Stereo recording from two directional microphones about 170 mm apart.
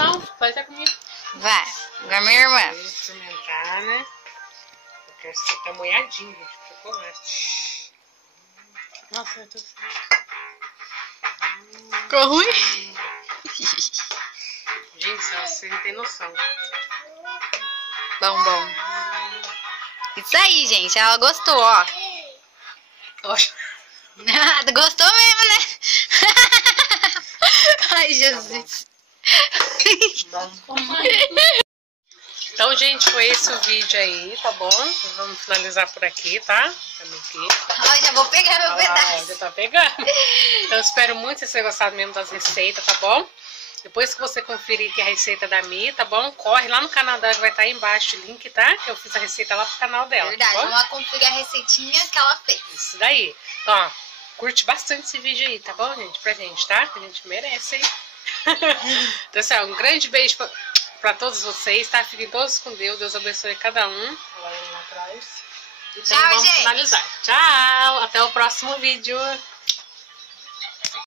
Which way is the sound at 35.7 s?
Centre (ahead or behind).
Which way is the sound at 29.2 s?
Centre (ahead or behind).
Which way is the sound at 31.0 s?
Centre (ahead or behind).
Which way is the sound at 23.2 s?
5° left (ahead or behind).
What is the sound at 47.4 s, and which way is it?
A woman's voice, 5° right (ahead or behind).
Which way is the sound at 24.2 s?
5° right (ahead or behind).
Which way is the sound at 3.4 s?
20° left (ahead or behind).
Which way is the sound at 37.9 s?
20° left (ahead or behind).